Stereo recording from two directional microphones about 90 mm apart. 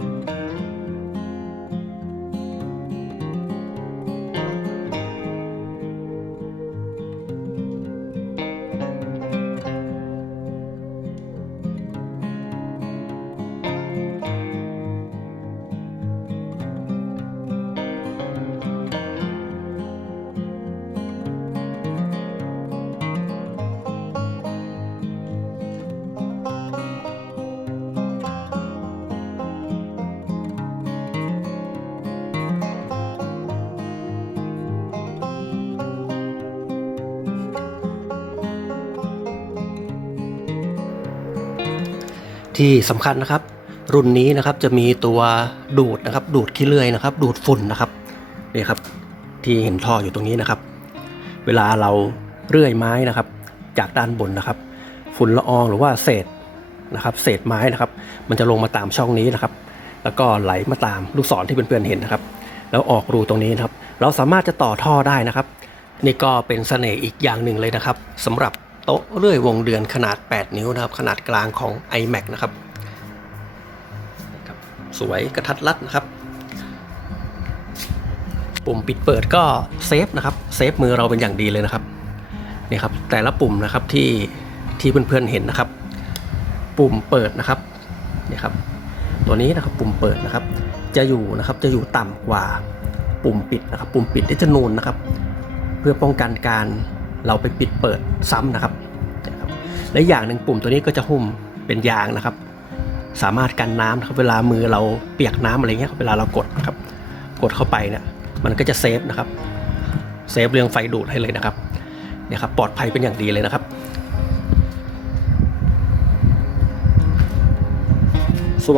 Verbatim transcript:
ที่สำคัญนะครับรุ่นนี้นะครับจะมีตัวดูดนะครับดูดขี้เลื่อยนะครับดูดฝุ่นนะครับนี่ครับที่เห็นท่ออยู่ตรงนี้นะครับเวลาเราเลื่อยไม้นะครับจากด้านบนนะครับฝุ่นละอองหรือว่าเศษนะครับเศษไม้นะครับมันจะลงมาตามช่องนี้นะครับแล้วก็ไหลมาตามลูกศรที่เพื่อนๆเห็นนะครับแล้วออกรูตรงนี้นะครับเราสามารถจะต่อท่อได้นะครับนี่ก็เป็นเสน่ห์อีกอย่างหนึ่งเลยนะครับสำหรับโต๊ะเลื่อยวงเดือนขนาดแปดนิ้วนะครับขนาดกลางของ ไอแม็ก นะครับสวยกระทัดรัดนะครับปุ่มปิดเปิดก็เซฟนะครับเซฟมือเราเป็นอย่างดีเลยนะครับนี่ครับแต่ละปุ่มนะครับที่ที่เพื่อนๆเห็นนะครับปุ่มเปิดนะครับนี่ครับตัวนี้นะครับปุ่มเปิดนะครับจะอยู่นะครับจะอยู่ต่ำกว่าปุ่มปิดนะครับปุ่มปิดจะนูนนะครับเพื่อป้องกันการเราไปปิดเปิดซ้ำนะครับและอย่างหนึ่งปุ่มตัวนี้ก็จะหุ้มเป็นยางนะครับสามารถกันน้ำนะครับเวลามือเราเปียกน้ำอะไรเงี้ยเวลาเรากดนะครับกดเข้าไปเนี่ยมันก็จะเซฟนะครับเซฟเรื่องไฟดูดให้เลยนะครับเนี่ยครับปลอดภัยเป็นอย่างดีเลยนะครับ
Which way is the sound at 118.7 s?
5° left (ahead or behind).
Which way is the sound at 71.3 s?
5° left (ahead or behind).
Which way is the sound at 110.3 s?
5° left (ahead or behind).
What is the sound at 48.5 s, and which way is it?
Speech, 15° left (ahead or behind).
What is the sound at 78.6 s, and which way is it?
Speech, centre (ahead or behind).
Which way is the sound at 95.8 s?
35° left (ahead or behind).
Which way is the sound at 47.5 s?
5° left (ahead or behind).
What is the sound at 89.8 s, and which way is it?
Speech, 35° left (ahead or behind).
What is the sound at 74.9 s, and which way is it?
Speech, centre (ahead or behind).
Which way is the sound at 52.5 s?
20° left (ahead or behind).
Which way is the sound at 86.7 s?
20° left (ahead or behind).